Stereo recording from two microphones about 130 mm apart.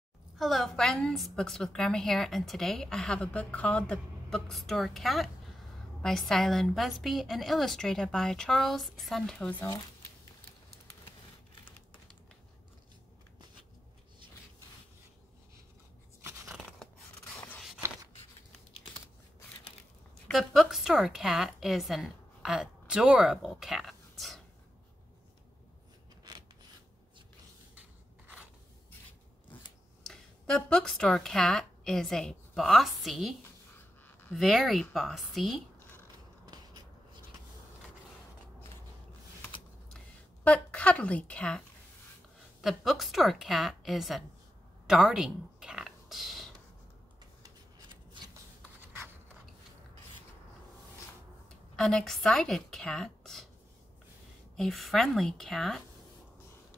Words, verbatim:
Hello friends, Books with Grandma here, and today I have a book called The Bookstore Cat by Silen Busby and illustrated by Charles Santoso. The Bookstore Cat is an adorable cat. The Bookstore Cat is a bossy, very bossy, but cuddly cat. The Bookstore Cat is a darting cat. An excited cat, a friendly cat,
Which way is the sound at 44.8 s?
5° right (ahead or behind).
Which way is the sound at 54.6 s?
Centre (ahead or behind).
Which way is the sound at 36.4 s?
30° right (ahead or behind).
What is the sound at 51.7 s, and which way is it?
A woman's voice, 5° left (ahead or behind).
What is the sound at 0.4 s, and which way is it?
A woman's voice, centre (ahead or behind).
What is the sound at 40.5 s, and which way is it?
A woman's voice, 10° left (ahead or behind).